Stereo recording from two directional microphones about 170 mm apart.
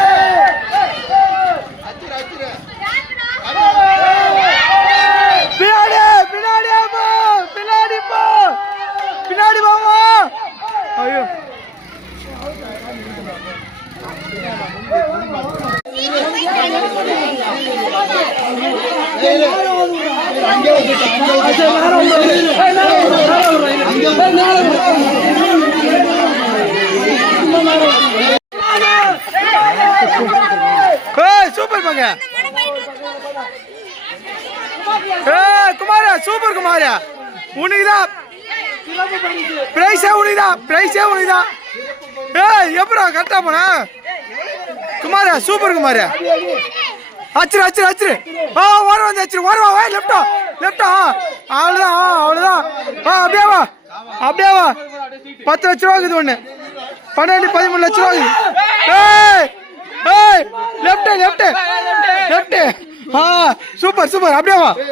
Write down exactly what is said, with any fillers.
super பங்க குமாரா super குமாரா உனக்குதான் பிரைஸே உனக்குதான் பிரைஸே உனக்குதான் ஏய் எப்படா கரெக்டா போனா குமாரா சூப்பர் குமாரா அச்சுரு அச்சுரு அச்சுரு வா ஓர வந்து அச்சுரு ஓர வா லெஃப்டா லெஃப்டா அவ்வளோதான் அவ்வளோதான் வா அப்படியே வா அப்படியே வா பத்து லட்ச ரூபா இருக்குது ஒன்று பன்னெண்டு பதிமூணு லட்ச ரூபா ஏய் ஏய் லெஃப்ட் லெஃப்ட் லெஃப்ட் ஆ சூப்பர் சூப்பர் அப்படியே வா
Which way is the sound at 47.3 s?
5° left (ahead or behind).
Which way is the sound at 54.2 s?
Centre (ahead or behind).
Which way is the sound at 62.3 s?
30° left (ahead or behind).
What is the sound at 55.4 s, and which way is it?
Speech, 20° left (ahead or behind).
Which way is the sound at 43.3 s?
Centre (ahead or behind).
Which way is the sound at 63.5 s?
20° left (ahead or behind).